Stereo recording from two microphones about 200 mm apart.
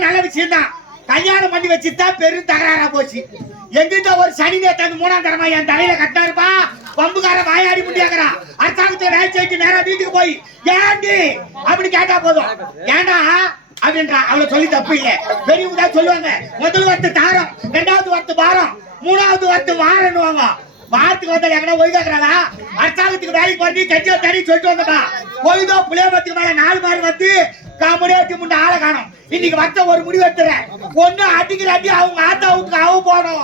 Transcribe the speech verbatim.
நல்ல விஷயம் தான். கல்யாணம் பண்ணி வச்சுதான் பெரும் தகராறா போச்சு. எங்கிட்ட ஒரு சனி நேத்தாந்து மூணாம் தரமா என் தலையில கட்டாருப்பா. பம்புக்கார வாயாடி முடியாக்குறான். அரசாங்கத்தை வேலை செய்யிட்டு நேரம் வீட்டுக்கு போய் ஏண்டி அப்படி கேட்டா போதும். ஏண்டா அப்படின்றா. அவளை சொல்லி தப்பு இல்லை. பெரியவங்க சொல்லுவாங்க முதல் வார்த்தை தாரம், ரெண்டாவது வார்த்தை பாரம், மூணாவது வார்த்தை வாரன்னுவாங்க. வாரத்துக்கு வந்தா எங்கன்னா ஒய்தாக்குறாளா? அரசாங்கத்துக்கு வேலைக்கு போறது கட்சியை தனி சொல்லிட்டு வந்தப்பா. பொய்தோ புளியபத்துக்கு மேல நாலு மாறு வந்து காமெடியாட்டி முன்ன ஆளை காணும். இன்னைக்கு வச்ச ஒரு முடிவு எடுத்துறேன். ஒண்ணு அடிக்கிற அடி அவங்க ஆத்தா வீட்டுக்கு அவ போனோம்.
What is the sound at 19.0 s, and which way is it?
A man's voice, 45° right (ahead or behind).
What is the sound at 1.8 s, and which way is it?
A woman's voice, 45° right (ahead or behind).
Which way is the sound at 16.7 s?
45° right (ahead or behind).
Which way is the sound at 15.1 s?
5° right (ahead or behind).